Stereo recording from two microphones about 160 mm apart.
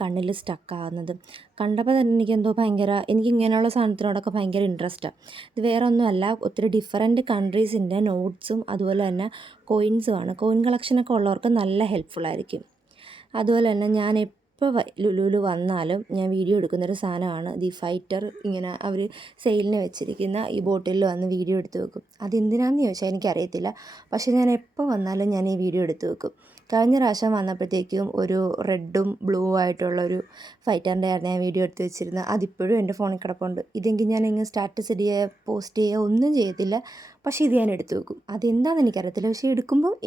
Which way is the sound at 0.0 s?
30° right (ahead or behind).